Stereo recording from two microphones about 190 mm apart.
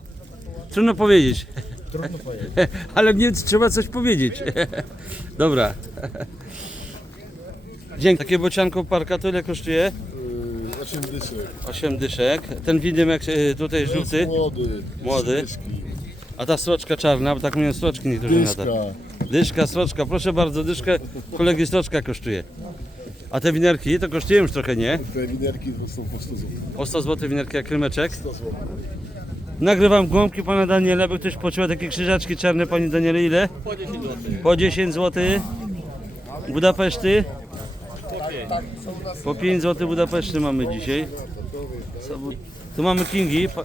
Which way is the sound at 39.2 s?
Centre (ahead or behind).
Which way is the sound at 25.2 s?
55° left (ahead or behind).